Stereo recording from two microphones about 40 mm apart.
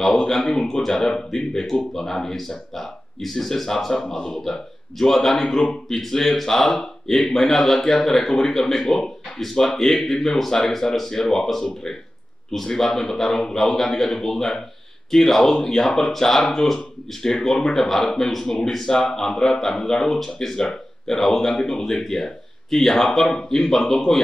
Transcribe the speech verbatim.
राहुल गांधी उनको ज्यादा दिन बेवकूफ बना नहीं सकता, इसी से साफ साफ मालूम होता है। जो अदानी ग्रुप पिछले साल एक महीना लग गया था रिकवरी करने को, इस बार एक दिन में वो सारे के सारे शेयर वापस उठ रहे हैं। दूसरी बात मैं बता रहा हूँ, राहुल गांधी का जो बोलना है कि राहुल यहाँ पर चार जो स्टेट गवर्नमेंट है भारत में, उसमें उड़ीसा, आंध्र, तमिलनाडु और छत्तीसगढ़, राहुल गांधी ने उल्लेख किया है कि यहाँ पर इन बंदों को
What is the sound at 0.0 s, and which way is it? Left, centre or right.
Speech, centre.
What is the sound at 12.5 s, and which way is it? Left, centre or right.
A man's voice, centre.